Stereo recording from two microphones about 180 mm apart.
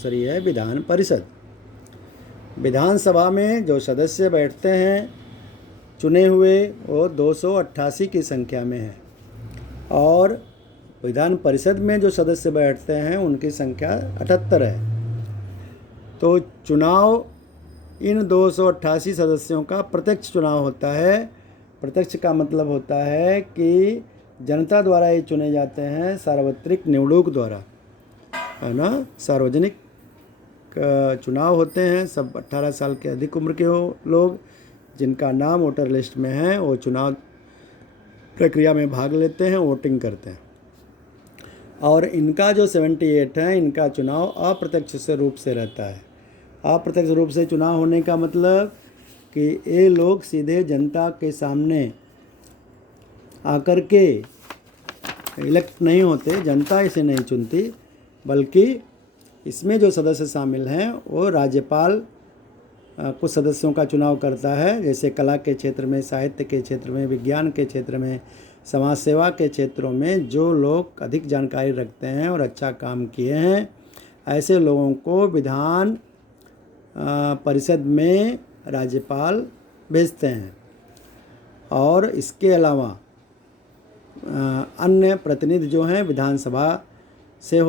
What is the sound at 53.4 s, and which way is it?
Speech, 45° left (ahead or behind).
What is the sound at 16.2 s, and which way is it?
Speech, 40° left (ahead or behind).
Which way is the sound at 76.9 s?
40° left (ahead or behind).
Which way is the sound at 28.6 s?
40° left (ahead or behind).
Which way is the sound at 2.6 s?
40° left (ahead or behind).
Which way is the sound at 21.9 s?
40° left (ahead or behind).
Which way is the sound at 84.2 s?
35° left (ahead or behind).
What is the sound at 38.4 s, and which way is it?
Speech, 50° left (ahead or behind).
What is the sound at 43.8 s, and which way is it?
Speech, 40° left (ahead or behind).